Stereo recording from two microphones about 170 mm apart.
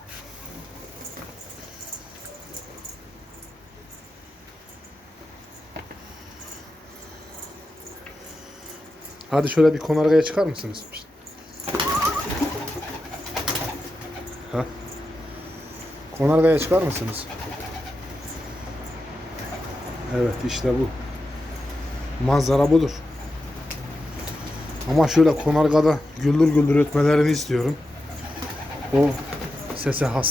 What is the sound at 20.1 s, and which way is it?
Speech, centre (ahead or behind).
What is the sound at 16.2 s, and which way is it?
Speech, 10° right (ahead or behind).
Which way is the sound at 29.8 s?
5° right (ahead or behind).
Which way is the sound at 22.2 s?
Centre (ahead or behind).